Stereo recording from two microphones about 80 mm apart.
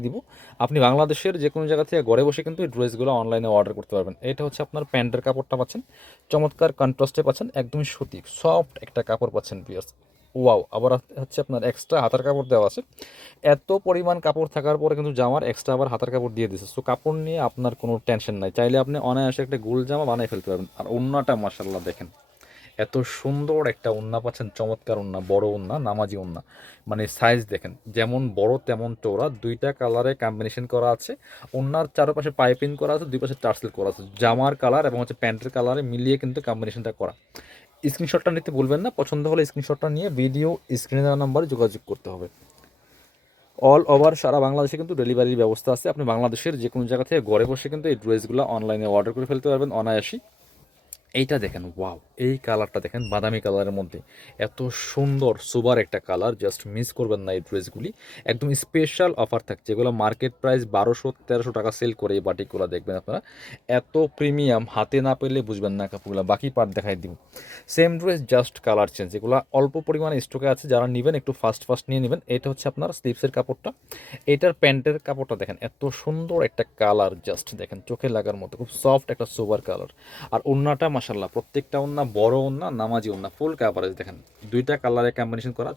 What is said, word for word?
দিব। আপনি বাংলাদেশের যে কোনো জায়গা থেকে ঘরে বসে কিন্তু এই ড্রেসগুলো অনলাইনে অর্ডার করতে পারবেন। এটা হচ্ছে আপনার প্যান্টের কাপড়টা পাচ্ছেন, চমৎকার কন্ট্রাস্টে পাচ্ছেন, একদমই সুতি সফট একটা কাপড় পাচ্ছেন ভিউয়ার্স। ওয়াও, আবার হচ্ছে আপনার এক্সট্রা হাতার কাপড় দেওয়া আছে। এত পরিমাণ কাপড় থাকার পরে কিন্তু জামার এক্সট্রা আবার হাতার কাপড় দিয়ে দিচ্ছে। সো কাপড় নিয়ে আপনার কোনো টেনশন নাই, চাইলে আপনি অনায়াসে একটা গোল জামা বানিয়ে ফেলতে পারবেন। আর ওন্নাটা মাশাআল্লাহ দেখেন, এত সুন্দর একটা ওন্না পাচ্ছেন, চমৎকার ওন্না, বড় ওন্না, নামাজি ওন্না, মানে সাইজ দেখেন যেমন বড় তেমন চওড়া, দুইটা কালারে কম্বিনেশন করা আছে। ওন্নার চারপাশে পাইপিং করা আছে, দুই পাশে টার্সেল করা আছে। জামার কালার এবং হচ্ছে প্যান্টের কালারে মিলিয়ে কিন্তু কম্বিনেশনটা করা। স্ক্রিনশটটা নিতে বলবেন না, পছন্দ হলে স্ক্রিনশটটা নিয়ে ভিডিও স্ক্রিনে দেওয়া নাম্বারে যোগাযোগ করতে হবে। অল ওভার সারা বাংলাদেশে কিন্তু ডেলিভারির ব্যবস্থা আছে। আপনি বাংলাদেশের যে কোনো জায়গা থেকে ঘরে বসে কিন্তু এই ড্রেসগুলো অনলাইনে অর্ডার করে ফেলতে পারবেন অনায়াসই। এইটা দেখেন, ওয়াও, এই কালারটা দেখেন, বাদামি কালারের মধ্যে এত সুন্দর সুপার একটা কালার, জাস্ট মিস করবেন না এই ড্রেসগুলি। একদম স্পেশাল অফার থাকছে, এগুলো মার্কেট প্রাইস বারোশো তেরোশো টাকা সেল করে এই বাটিকগুলো দেখবেন আপনারা। এত প্রিমিয়াম, হাতে না পেলে বুঝবেন না কাপড়গুলো। বাকি পার্ট দেখাই দিব। Same dress just colour change, এগুলো অল্প পরিমাণে স্টকে আছে, যারা নেবেন একটু ফাস্ট ফাস্ট নিয়ে নেবেন। এটা হচ্ছে আপনার স্লিভসের কাপড়টা, এটার প্যান্টের কাপড়টা দেখেন, এত সুন্দর একটা কালার, জাস্ট দেখেন চোখে লাগার মতো, খুব সফট একটা সুপার কালার। আর ওন্নাটা মাশাআল্লাহ প্রত্যেকটা ওন্না বড় ওন্না, নামাজি ওন্না, ফুল কাভারেজ দেখেন, দুইটা কালারে কম্বিনেশন করা,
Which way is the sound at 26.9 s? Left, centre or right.
Centre.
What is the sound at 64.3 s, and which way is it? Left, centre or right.
Speech, centre.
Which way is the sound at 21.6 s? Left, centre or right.
Centre.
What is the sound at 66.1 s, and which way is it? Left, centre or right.
Speech, left.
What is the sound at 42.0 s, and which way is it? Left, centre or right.
Speech, left.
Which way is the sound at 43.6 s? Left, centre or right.
Left.